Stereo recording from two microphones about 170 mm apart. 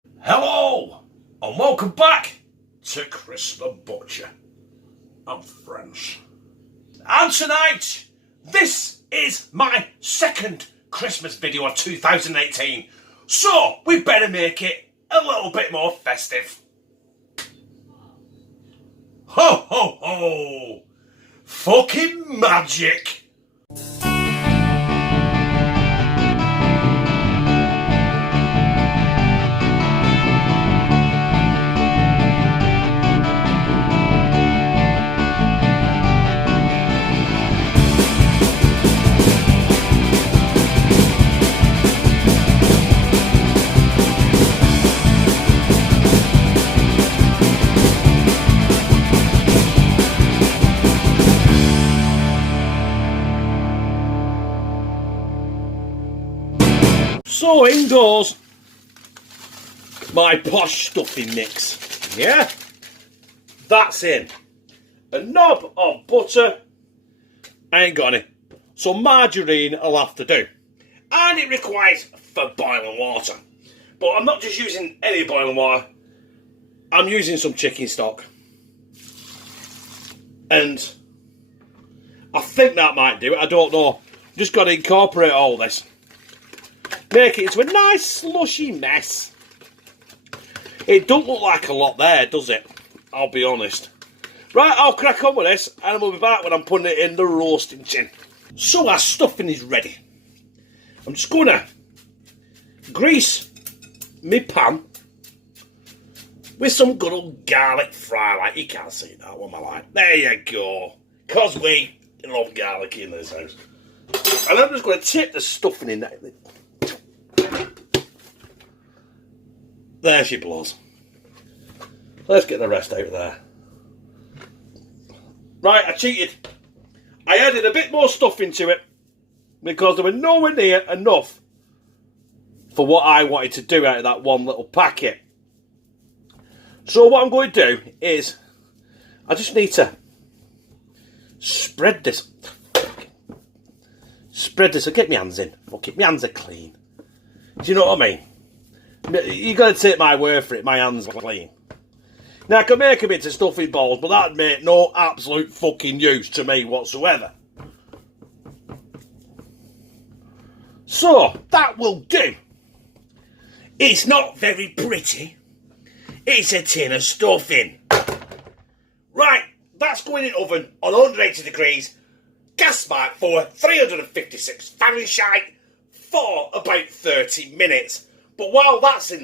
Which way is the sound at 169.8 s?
55° left (ahead or behind).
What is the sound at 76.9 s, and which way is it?
Speech, 50° left (ahead or behind).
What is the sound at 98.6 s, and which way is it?
Speech, 50° left (ahead or behind).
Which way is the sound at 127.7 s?
40° left (ahead or behind).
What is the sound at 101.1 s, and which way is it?
Speech, 45° left (ahead or behind).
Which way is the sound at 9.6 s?
Centre (ahead or behind).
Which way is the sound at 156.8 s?
20° left (ahead or behind).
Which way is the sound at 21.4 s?
Centre (ahead or behind).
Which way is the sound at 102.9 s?
45° left (ahead or behind).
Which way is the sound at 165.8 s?
60° left (ahead or behind).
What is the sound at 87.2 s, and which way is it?
Speech, 40° left (ahead or behind).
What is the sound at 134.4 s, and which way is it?
Speech, 30° left (ahead or behind).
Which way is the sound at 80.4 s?
50° left (ahead or behind).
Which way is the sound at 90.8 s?
35° left (ahead or behind).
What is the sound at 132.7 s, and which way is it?
Speech, 25° left (ahead or behind).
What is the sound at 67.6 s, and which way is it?
Speech, 50° left (ahead or behind).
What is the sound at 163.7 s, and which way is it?
Speech, 45° left (ahead or behind).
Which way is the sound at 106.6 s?
55° left (ahead or behind).